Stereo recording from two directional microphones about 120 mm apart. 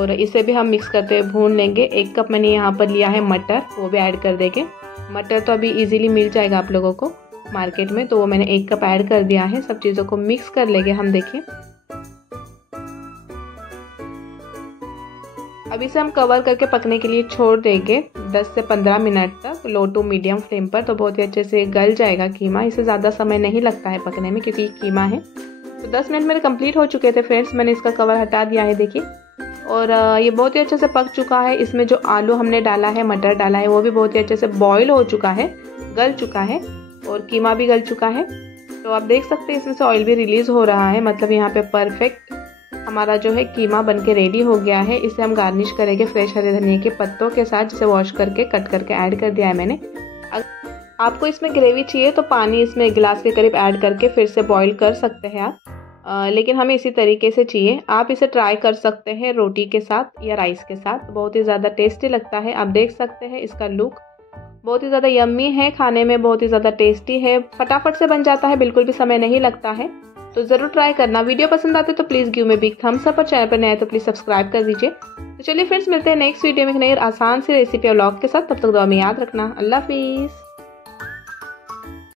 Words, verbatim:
और इसे भी हम मिक्स करते हुए भून लेंगे। एक कप मैंने यहाँ पर लिया है मटर, वो भी ऐड कर देंगे। मटर तो अभी इजीली मिल जाएगा आप लोगों को मार्केट में, तो वो मैंने एक कप ऐड कर दिया है। सब चीज़ों को मिक्स कर लेंगे हम। देखिए अब इसे हम कवर करके पकने के लिए छोड़ देंगे दस से पंद्रह मिनट तक लो टू मीडियम फ्लेम पर। तो बहुत ही अच्छे से गल जाएगा कीमा। इसे ज़्यादा समय नहीं लगता है पकने में क्योंकि ये कीमा है। तो दस मिनट मेरे कंप्लीट हो चुके थे फ्रेंड्स। मैंने इसका कवर हटा दिया है देखिए, और ये बहुत ही अच्छे से पक चुका है। इसमें जो आलू हमने डाला है, मटर डाला है, वो भी बहुत ही अच्छे से बॉईल हो चुका है, गल चुका है, और कीमा भी गल चुका है। तो आप देख सकते हैं इसमें से ऑयल भी रिलीज हो रहा है। मतलब यहाँ पे परफेक्ट हमारा जो है कीमा बनके रेडी हो गया है। इसे हम गार्निश करेंगे फ्रेश हरे धनिया के पत्तों के साथ, जिसे वॉश करके कट करके ऐड कर दिया है मैंने। आपको इसमें ग्रेवी चाहिए तो पानी इसमें एक गिलास के करीब ऐड करके फिर से बॉईल कर सकते हैं आप, आ, लेकिन हमें इसी तरीके से चाहिए। आप इसे ट्राई कर सकते हैं रोटी के साथ या राइस के साथ, बहुत ही ज़्यादा टेस्टी लगता है। आप देख सकते हैं इसका लुक बहुत ही ज़्यादा यम्मी है, खाने में बहुत ही ज़्यादा टेस्टी है, फटाफट से बन जाता है, बिल्कुल भी समय नहीं लगता है। तो ज़रूर ट्राई करना। वीडियो पसंद आते तो please give me big thumbs up, और चैनल पर नए हैं तो प्लीज़ सब्सक्राइब कर दीजिए। तो चलिए फ्रेंड्स, मिलते हैं नेक्स्ट वीडियो में एक नई आसान सी रेसिपी और व्लॉग के साथ। तब तक दुआ में याद रखना। अल्लाह हाफिज़।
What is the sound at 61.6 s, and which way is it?
A woman's voice, 25° left (ahead or behind).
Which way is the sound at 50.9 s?
30° left (ahead or behind).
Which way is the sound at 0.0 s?
30° left (ahead or behind).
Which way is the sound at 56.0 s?
30° left (ahead or behind).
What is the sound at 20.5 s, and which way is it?
Speech, 35° left (ahead or behind).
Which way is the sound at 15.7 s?
35° left (ahead or behind).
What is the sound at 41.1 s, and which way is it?
A woman's voice, 30° left (ahead or behind).